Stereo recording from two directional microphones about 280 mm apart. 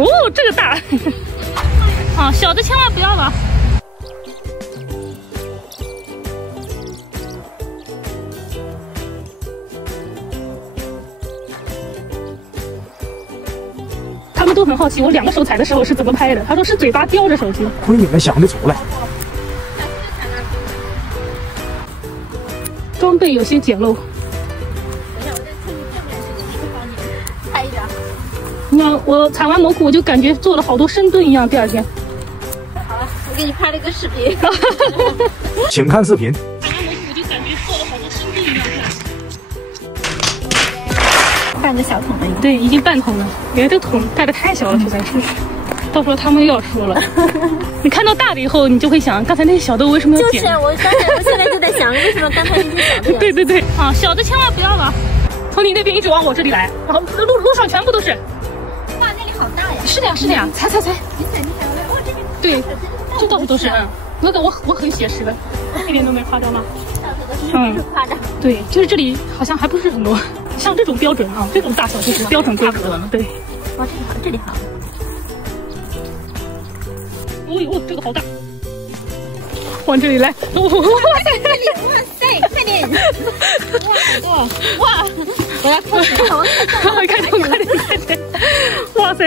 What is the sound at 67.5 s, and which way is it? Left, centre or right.
Speech, centre.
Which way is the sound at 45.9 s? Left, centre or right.
Centre.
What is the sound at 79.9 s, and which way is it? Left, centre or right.
Speech, centre.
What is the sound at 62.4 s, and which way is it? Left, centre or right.
A woman's voice, centre.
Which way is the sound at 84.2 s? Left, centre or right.
Right.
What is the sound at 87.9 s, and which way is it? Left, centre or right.
Music, centre.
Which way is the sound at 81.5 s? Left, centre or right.
Right.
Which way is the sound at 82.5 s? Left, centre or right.
Right.